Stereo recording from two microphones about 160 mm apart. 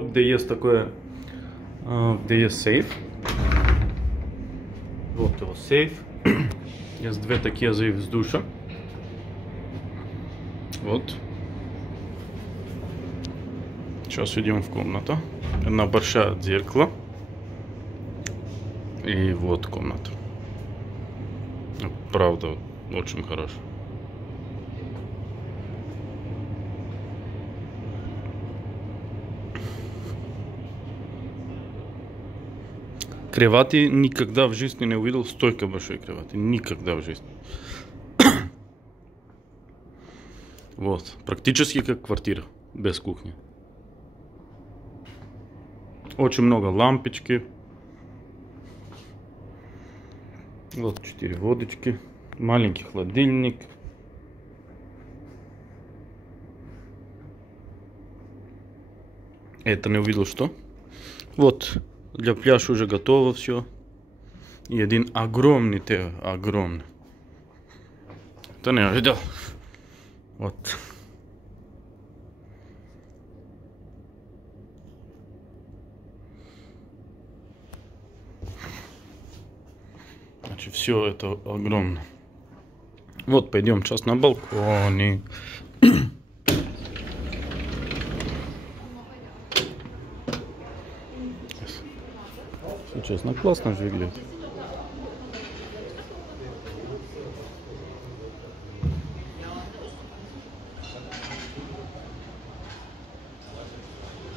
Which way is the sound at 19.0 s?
Centre (ahead or behind).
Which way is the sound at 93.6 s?
20° right (ahead or behind).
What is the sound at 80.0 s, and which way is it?
Speech, 10° left (ahead or behind).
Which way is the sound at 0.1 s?
10° right (ahead or behind).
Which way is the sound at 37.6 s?
5° right (ahead or behind).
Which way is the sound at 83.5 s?
15° left (ahead or behind).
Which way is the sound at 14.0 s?
Centre (ahead or behind).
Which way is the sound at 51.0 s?
20° right (ahead or behind).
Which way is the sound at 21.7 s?
5° right (ahead or behind).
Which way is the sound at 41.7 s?
Centre (ahead or behind).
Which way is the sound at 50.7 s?
Centre (ahead or behind).